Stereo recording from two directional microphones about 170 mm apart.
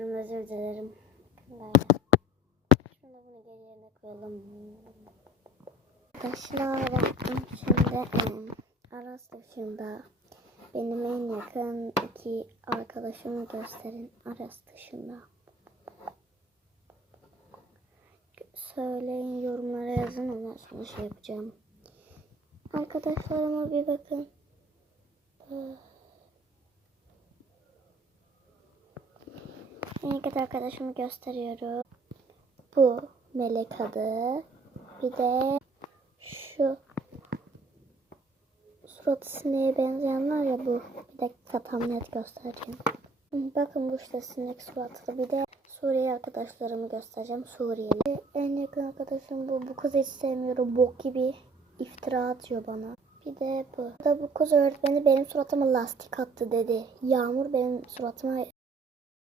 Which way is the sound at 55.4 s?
45° right (ahead or behind).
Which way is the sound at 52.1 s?
50° right (ahead or behind).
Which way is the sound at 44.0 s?
20° right (ahead or behind).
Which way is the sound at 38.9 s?
10° right (ahead or behind).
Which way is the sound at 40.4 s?
45° right (ahead or behind).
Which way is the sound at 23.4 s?
35° right (ahead or behind).